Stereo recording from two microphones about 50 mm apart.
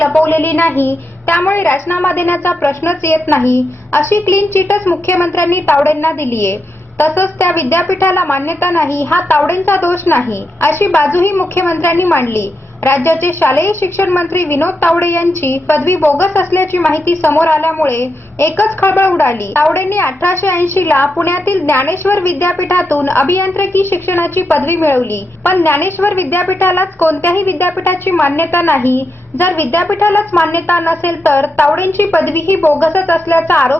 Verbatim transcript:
लपवलेली नाही, त्यामुळे राजीनामा देण्याचा प्रश्नच येत नाही, अशी क्लीन चिटच मुख्यमंत्र्यांनी तावडेंना दिलीये. तसंच त्या विद्यापीठाला मान्यता नाही हा तावडेंचा दोष नाही, अशी बाजूही मुख्यमंत्र्यांनी मांडली. राज्याचे शालेय शिक्षण मंत्री विनोद तावडे यांची पदवी बोगस असल्याची माहिती समोर आल्यामुळे एकच खळबळ उडाली. तावडेंनी अठराशे ऐंशी ला पुण्यातील ज्ञानेश्वर विद्यापीठातून अभियांत्रिकी शिक्षणाची पदवी मिळवली, पण ज्ञानेश्वर विद्यापीठालाच कोणत्याही विद्यापीठाची मान्यता नाही. जर विद्यापीठालाच मान्यता नसेल तर तावडेंची पदवी ही बोगसच असल्याचा आरोप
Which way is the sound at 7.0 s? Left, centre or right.
Left.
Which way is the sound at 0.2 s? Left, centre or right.
Left.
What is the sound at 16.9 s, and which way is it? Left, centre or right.
A woman's voice, left.